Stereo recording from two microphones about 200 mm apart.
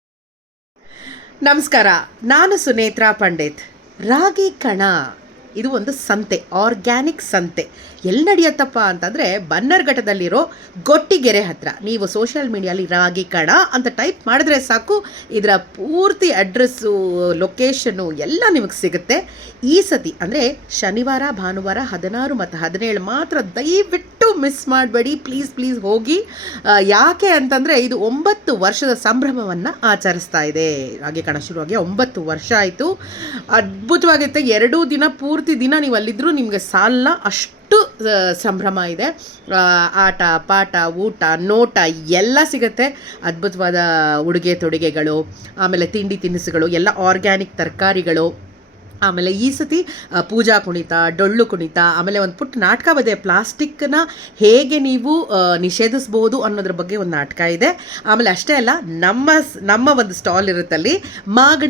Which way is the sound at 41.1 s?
15° right (ahead or behind).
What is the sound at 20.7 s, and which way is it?
Speech, 15° right (ahead or behind).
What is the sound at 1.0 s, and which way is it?
A woman's voice, 20° right (ahead or behind).